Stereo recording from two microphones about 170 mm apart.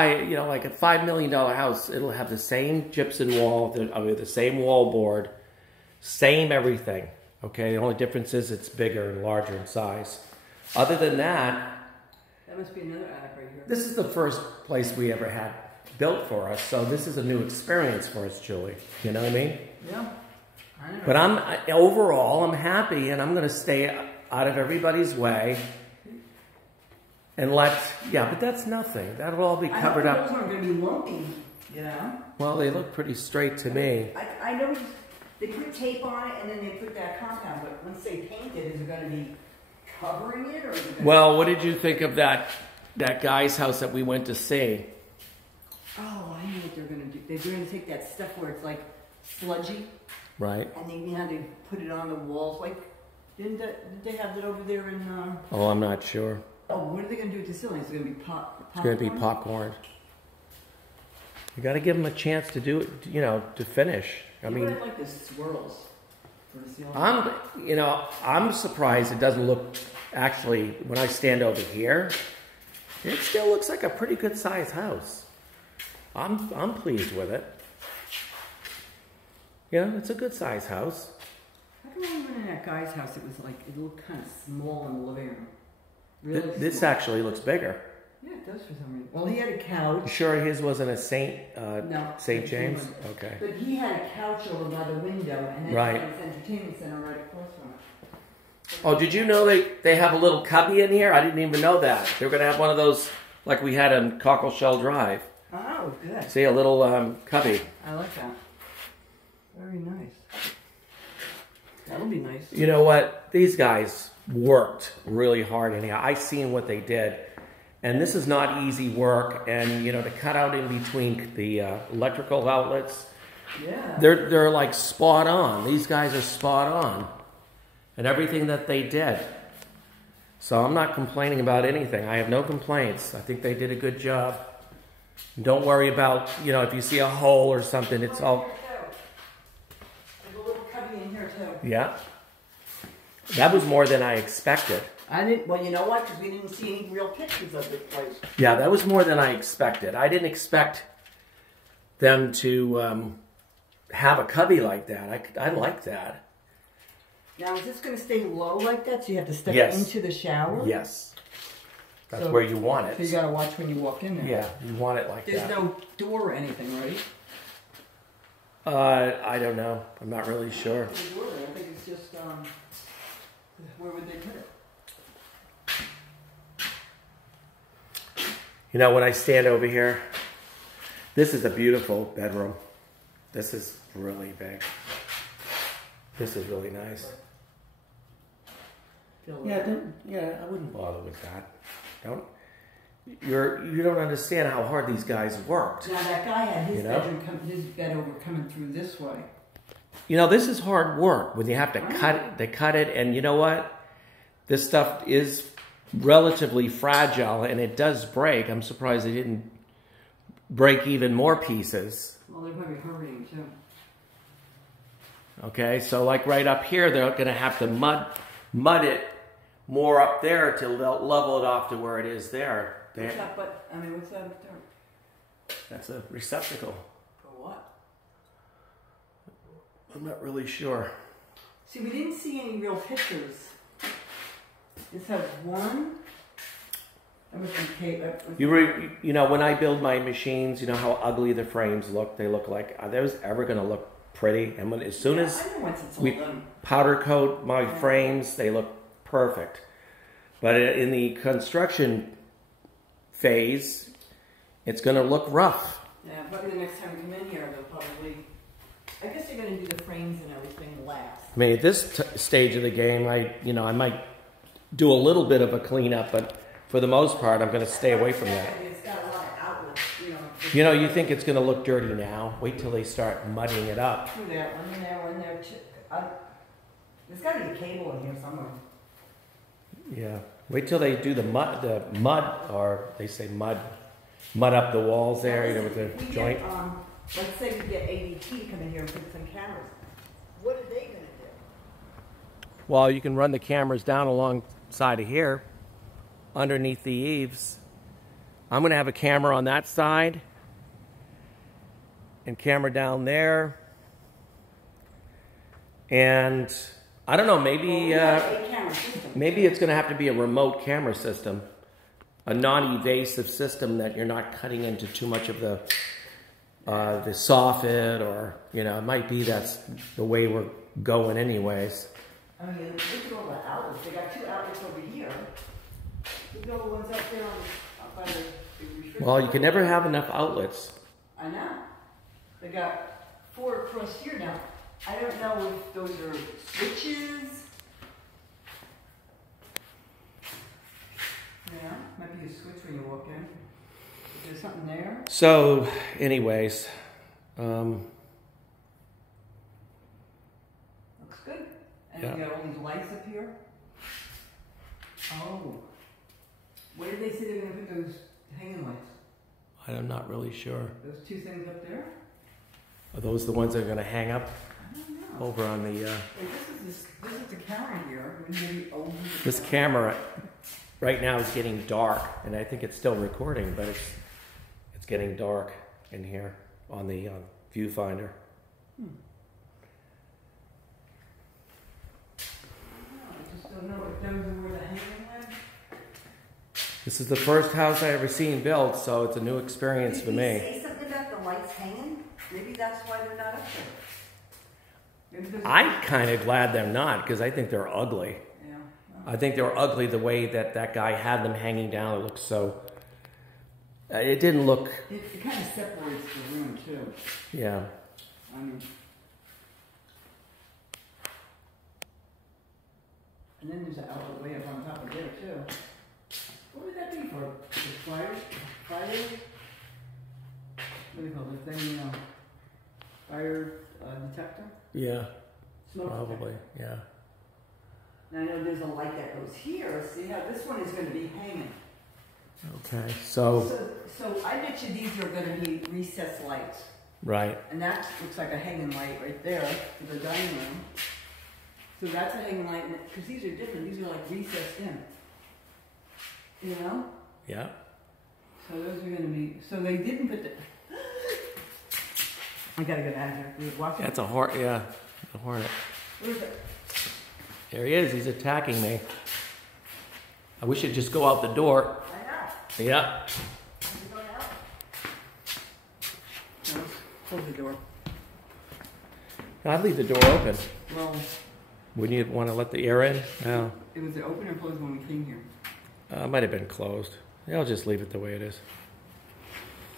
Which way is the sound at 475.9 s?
5° right (ahead or behind).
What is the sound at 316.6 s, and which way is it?
Speech, 20° left (ahead or behind).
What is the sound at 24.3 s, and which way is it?
Speech, 15° right (ahead or behind).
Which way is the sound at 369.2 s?
Centre (ahead or behind).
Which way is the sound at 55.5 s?
25° left (ahead or behind).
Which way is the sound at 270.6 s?
Centre (ahead or behind).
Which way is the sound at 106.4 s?
5° right (ahead or behind).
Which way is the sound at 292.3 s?
5° left (ahead or behind).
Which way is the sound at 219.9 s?
10° right (ahead or behind).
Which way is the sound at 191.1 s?
20° right (ahead or behind).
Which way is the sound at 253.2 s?
15° left (ahead or behind).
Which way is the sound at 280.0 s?
5° right (ahead or behind).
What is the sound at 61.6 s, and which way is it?
Speech, 15° left (ahead or behind).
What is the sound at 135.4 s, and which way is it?
Speech, 15° right (ahead or behind).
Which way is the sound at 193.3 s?
20° right (ahead or behind).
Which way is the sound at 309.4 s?
Centre (ahead or behind).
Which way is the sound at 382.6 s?
Centre (ahead or behind).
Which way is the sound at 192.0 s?
10° right (ahead or behind).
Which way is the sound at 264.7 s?
25° left (ahead or behind).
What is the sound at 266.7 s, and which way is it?
Speech, centre (ahead or behind).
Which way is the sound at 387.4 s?
10° right (ahead or behind).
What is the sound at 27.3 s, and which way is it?
Speech, 15° right (ahead or behind).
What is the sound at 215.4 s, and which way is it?
Speech, 10° left (ahead or behind).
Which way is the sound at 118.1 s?
10° right (ahead or behind).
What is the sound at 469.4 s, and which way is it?
Speech, 15° right (ahead or behind).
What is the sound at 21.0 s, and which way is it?
A woman's voice, 10° right (ahead or behind).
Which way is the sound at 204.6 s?
10° left (ahead or behind).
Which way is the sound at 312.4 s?
15° left (ahead or behind).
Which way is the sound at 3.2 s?
Centre (ahead or behind).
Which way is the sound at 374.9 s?
5° left (ahead or behind).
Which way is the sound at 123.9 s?
10° left (ahead or behind).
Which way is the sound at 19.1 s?
15° right (ahead or behind).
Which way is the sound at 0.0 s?
10° left (ahead or behind).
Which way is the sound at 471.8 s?
10° right (ahead or behind).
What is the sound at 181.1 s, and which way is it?
Speech, 10° right (ahead or behind).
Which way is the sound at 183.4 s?
15° right (ahead or behind).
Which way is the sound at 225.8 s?
5° right (ahead or behind).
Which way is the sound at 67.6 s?
20° right (ahead or behind).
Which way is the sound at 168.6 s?
15° right (ahead or behind).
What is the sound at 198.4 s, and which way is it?
Speech, 90° right.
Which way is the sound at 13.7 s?
20° right (ahead or behind).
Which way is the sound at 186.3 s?
20° right (ahead or behind).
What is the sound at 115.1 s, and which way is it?
Speech, 5° right (ahead or behind).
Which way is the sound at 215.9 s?
10° left (ahead or behind).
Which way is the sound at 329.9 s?
5° left (ahead or behind).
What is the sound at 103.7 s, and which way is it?
Speech, 10° right (ahead or behind).